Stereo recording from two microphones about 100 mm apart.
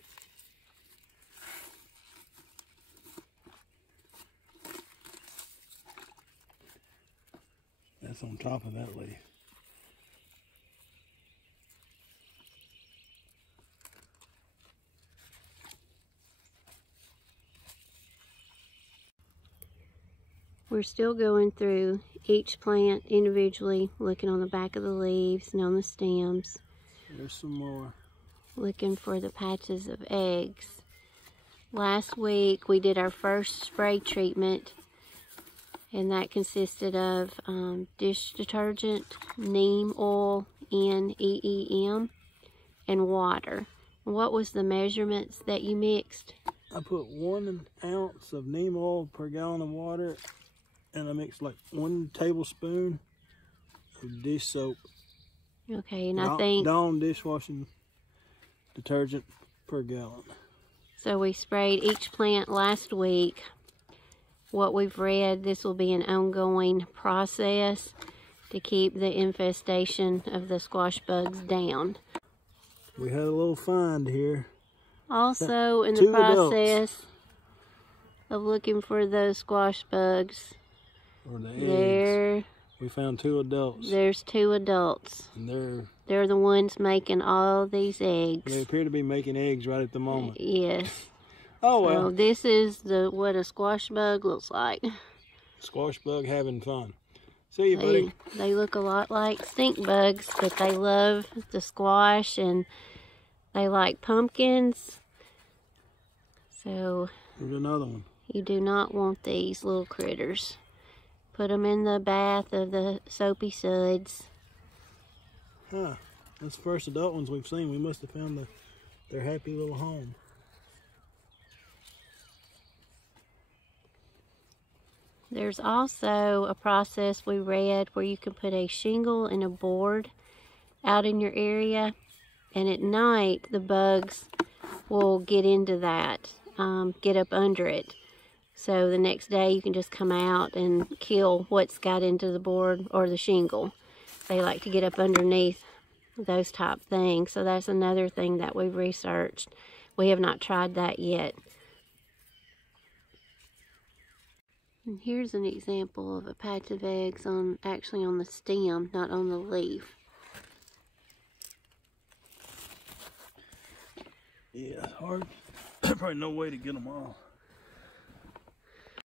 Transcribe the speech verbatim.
That's on top of that leaf. We're still going through each plant individually, looking on the back of the leaves and on the stems. There's some more. Looking for the patches of eggs. Last week we did our first spray treatment, and that consisted of um, dish detergent, neem oil, N E E M, and water. What was the measurements that you mixed? I put one ounce of neem oil per gallon of water, and I mixed like one tablespoon of dish soap. Okay, and I think Dawn dishwashing detergent per gallon. So we sprayed each plant last week. What we've read, this will be an ongoing process to keep the infestation of the squash bugs down. We had a little find here. Also in the process adults. of looking for those squash bugs, or the eggs, there, we found two adults. There's two adults. And they're they're the ones making all these eggs. They appear to be making eggs right at the moment. Yes. Oh well. So this is the what a squash bug looks like. Squash bug having fun. See you, they, buddy. They look a lot like stink bugs, but they love the squash and they like pumpkins. So here's another one. You do not want these little critters. Put them in the bath of the soapy suds. Huh. That's the first adult ones we've seen. We must have found the, their happy little home. There's also a process we read where you can put a shingle and a board out in your area, and at night the bugs will get into that, um, get up under it. So the next day you can just come out and kill what's got into the board or the shingle. They like to get up underneath those type things. So that's another thing that we've researched. We have not tried that yet. And here's an example of a patch of eggs on actually on the stem, not on the leaf. Yeah, it's hard. Probably no way to get them all.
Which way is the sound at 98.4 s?
10° left (ahead or behind).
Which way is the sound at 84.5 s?
10° left (ahead or behind).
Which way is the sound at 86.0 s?
10° left (ahead or behind).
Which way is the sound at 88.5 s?
90° left.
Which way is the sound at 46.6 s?
30° left (ahead or behind).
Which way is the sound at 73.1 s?
25° left (ahead or behind).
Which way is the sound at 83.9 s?
10° left (ahead or behind).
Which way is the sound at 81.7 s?
10° left (ahead or behind).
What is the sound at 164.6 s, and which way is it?
Speech, 90° left.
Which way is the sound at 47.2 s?
20° left (ahead or behind).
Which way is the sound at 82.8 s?
65° left (ahead or behind).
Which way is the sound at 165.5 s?
5° left (ahead or behind).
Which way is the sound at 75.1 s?
20° left (ahead or behind).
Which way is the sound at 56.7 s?
40° left (ahead or behind).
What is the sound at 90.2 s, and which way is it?
Speech, 10° left (ahead or behind).